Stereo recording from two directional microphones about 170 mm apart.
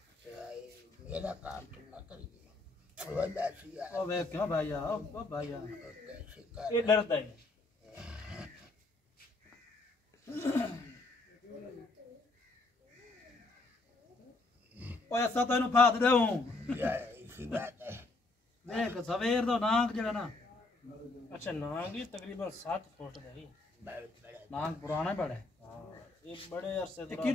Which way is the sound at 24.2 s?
10° right (ahead or behind).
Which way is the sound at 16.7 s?
10° right (ahead or behind).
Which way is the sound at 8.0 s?
5° right (ahead or behind).